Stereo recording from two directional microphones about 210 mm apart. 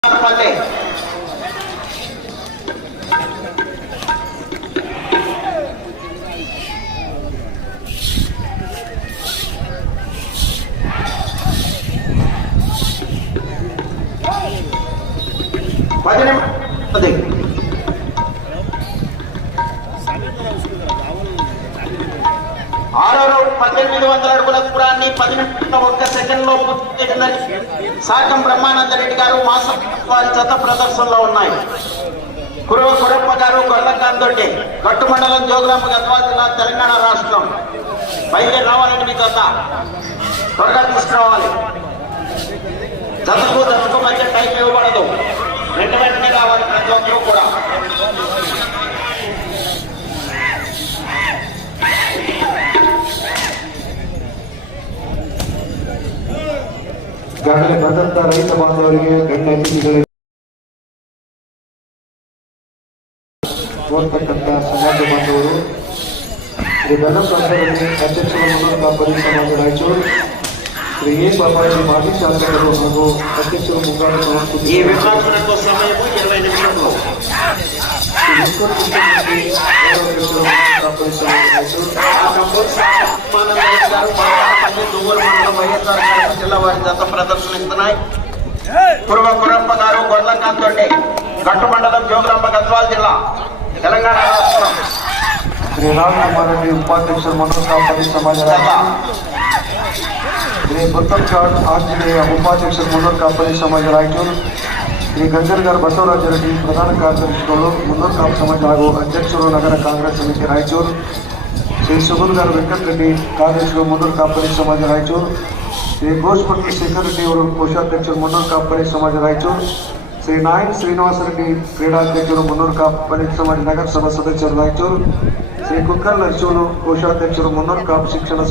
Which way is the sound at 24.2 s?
20° left (ahead or behind).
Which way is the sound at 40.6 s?
20° left (ahead or behind).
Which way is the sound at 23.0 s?
20° left (ahead or behind).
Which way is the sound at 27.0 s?
20° left (ahead or behind).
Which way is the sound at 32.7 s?
20° left (ahead or behind).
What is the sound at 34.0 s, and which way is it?
A man's voice, 20° left (ahead or behind).